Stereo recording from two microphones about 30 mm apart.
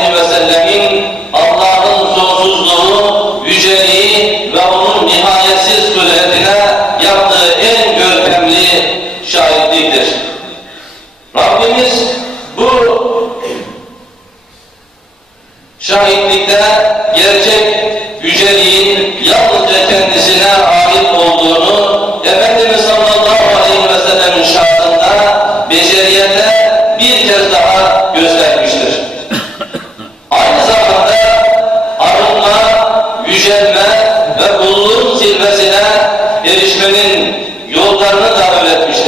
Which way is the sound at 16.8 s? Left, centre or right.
Left.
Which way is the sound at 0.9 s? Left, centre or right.
Left.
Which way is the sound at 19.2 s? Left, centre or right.
Centre.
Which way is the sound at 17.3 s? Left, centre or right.
Centre.